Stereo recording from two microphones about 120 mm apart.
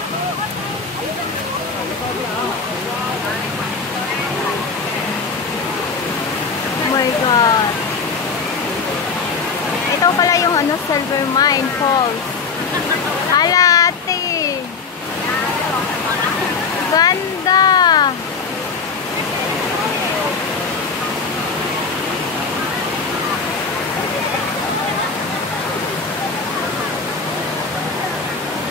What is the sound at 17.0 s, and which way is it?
Waterfall, 35° left (ahead or behind).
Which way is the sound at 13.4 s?
30° left (ahead or behind).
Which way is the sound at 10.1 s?
30° left (ahead or behind).